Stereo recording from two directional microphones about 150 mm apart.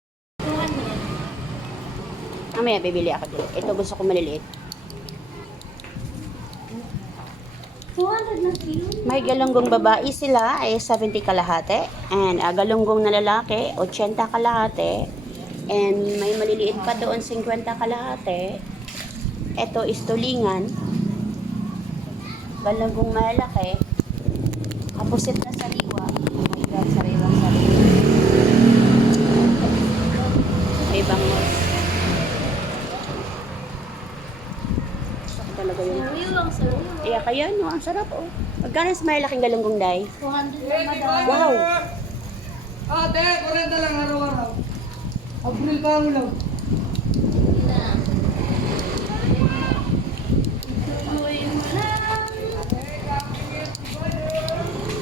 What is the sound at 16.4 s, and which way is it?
A woman's voice, 10° right (ahead or behind).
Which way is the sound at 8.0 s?
45° left (ahead or behind).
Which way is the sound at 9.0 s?
5° left (ahead or behind).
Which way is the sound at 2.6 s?
5° left (ahead or behind).